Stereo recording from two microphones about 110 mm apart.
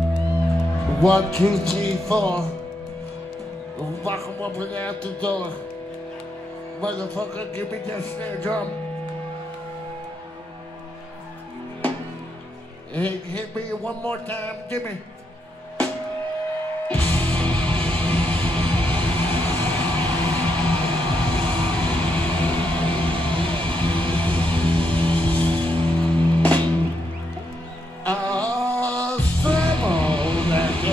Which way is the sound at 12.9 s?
15° left (ahead or behind).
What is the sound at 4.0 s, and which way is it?
Speech, 20° left (ahead or behind).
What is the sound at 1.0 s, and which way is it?
Speech, 5° left (ahead or behind).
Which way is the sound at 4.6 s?
15° left (ahead or behind).